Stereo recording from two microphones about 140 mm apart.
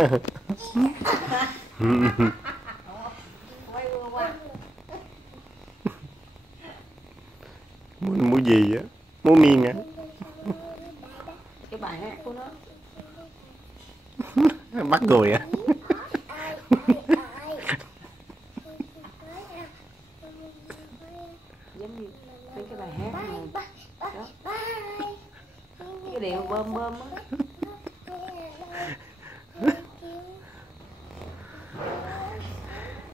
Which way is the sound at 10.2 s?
15° right (ahead or behind).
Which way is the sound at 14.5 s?
10° right (ahead or behind).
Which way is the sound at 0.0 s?
Centre (ahead or behind).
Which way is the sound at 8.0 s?
Centre (ahead or behind).